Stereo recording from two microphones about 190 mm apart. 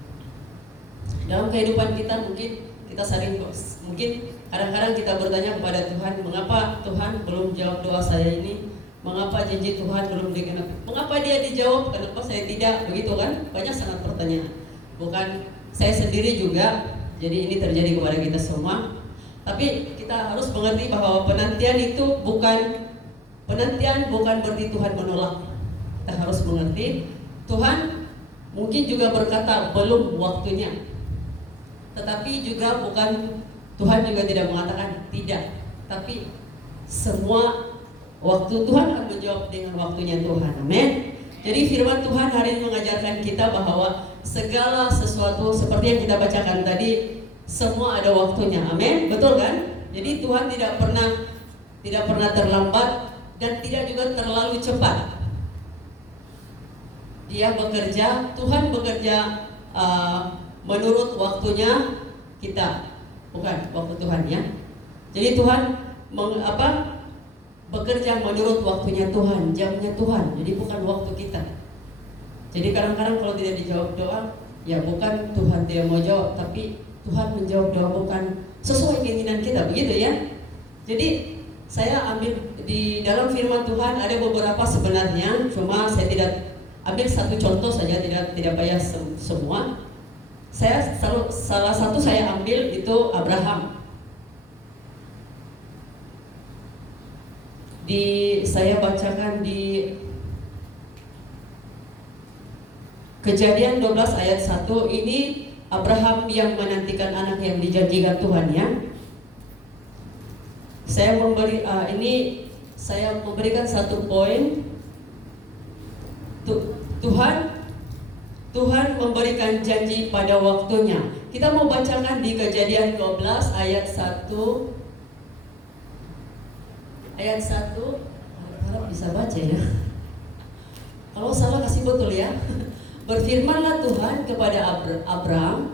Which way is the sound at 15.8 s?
35° right (ahead or behind).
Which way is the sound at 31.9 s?
35° right (ahead or behind).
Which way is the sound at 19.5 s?
35° right (ahead or behind).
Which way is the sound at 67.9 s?
35° right (ahead or behind).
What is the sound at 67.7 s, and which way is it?
A woman's voice, 35° right (ahead or behind).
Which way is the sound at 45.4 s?
35° right (ahead or behind).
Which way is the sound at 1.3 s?
35° right (ahead or behind).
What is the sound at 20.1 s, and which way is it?
A woman's voice, 35° right (ahead or behind).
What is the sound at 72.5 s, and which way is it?
A woman's voice, 35° right (ahead or behind).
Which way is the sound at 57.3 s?
35° right (ahead or behind).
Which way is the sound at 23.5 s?
35° right (ahead or behind).